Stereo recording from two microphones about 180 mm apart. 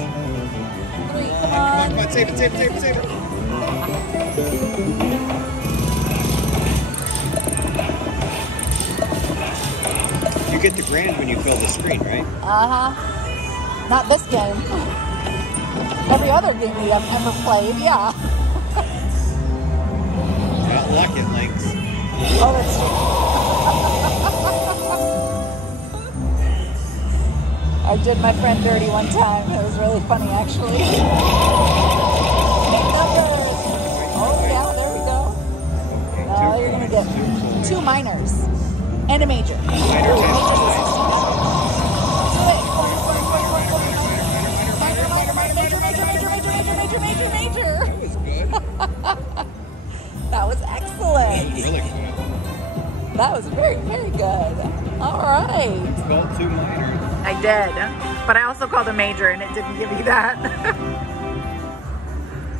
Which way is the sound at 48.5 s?
35° right (ahead or behind).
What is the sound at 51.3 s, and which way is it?
Music, 45° left (ahead or behind).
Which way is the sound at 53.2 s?
35° right (ahead or behind).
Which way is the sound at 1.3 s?
45° left (ahead or behind).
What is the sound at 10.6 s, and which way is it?
Speech, 45° left (ahead or behind).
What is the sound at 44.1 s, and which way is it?
Vehicle, 40° left (ahead or behind).